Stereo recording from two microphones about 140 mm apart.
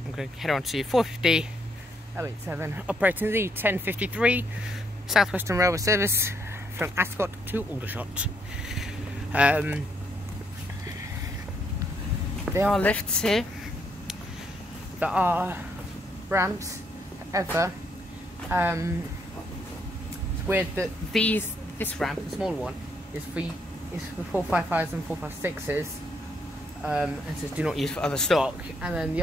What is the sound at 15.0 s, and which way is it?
Speech, 10° right (ahead or behind).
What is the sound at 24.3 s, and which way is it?
Speech, 10° right (ahead or behind).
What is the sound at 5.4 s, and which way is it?
Speech, 20° right (ahead or behind).